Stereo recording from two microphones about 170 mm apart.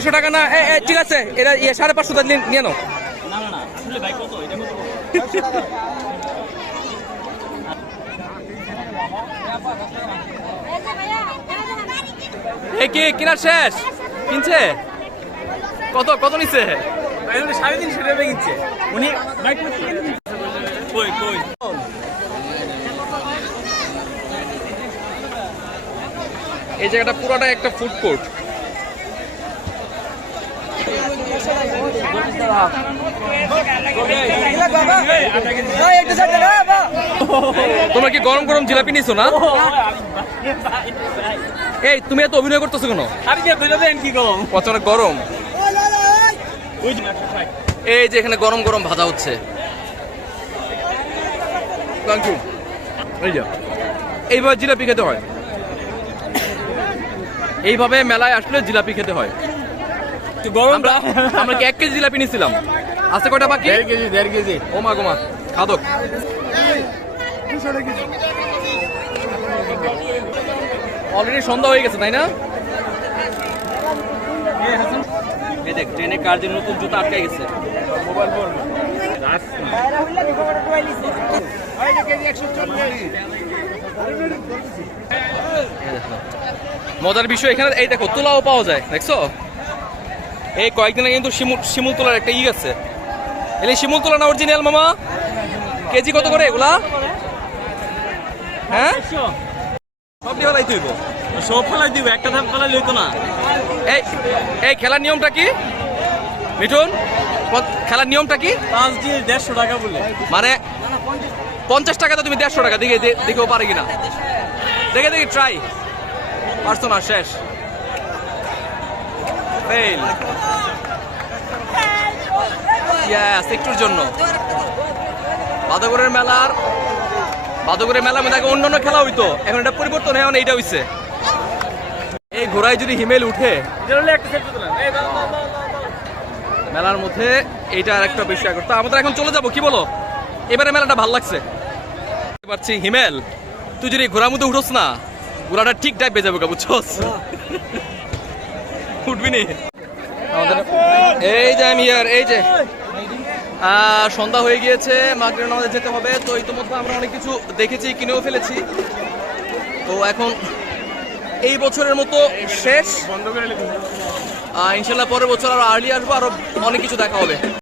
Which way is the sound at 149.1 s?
5° left (ahead or behind).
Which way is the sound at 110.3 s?
Centre (ahead or behind).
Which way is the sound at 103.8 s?
Centre (ahead or behind).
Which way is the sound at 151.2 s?
Centre (ahead or behind).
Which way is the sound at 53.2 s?
Centre (ahead or behind).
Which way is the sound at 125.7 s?
10° left (ahead or behind).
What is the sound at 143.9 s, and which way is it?
Speech, centre (ahead or behind).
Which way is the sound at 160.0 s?
5° left (ahead or behind).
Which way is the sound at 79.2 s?
55° right (ahead or behind).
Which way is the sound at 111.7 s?
Centre (ahead or behind).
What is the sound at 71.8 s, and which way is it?
Speech, centre (ahead or behind).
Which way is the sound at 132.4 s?
Centre (ahead or behind).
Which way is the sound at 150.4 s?
45° left (ahead or behind).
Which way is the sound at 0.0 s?
10° right (ahead or behind).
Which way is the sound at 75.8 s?
Centre (ahead or behind).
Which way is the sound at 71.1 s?
15° left (ahead or behind).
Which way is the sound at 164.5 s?
10° left (ahead or behind).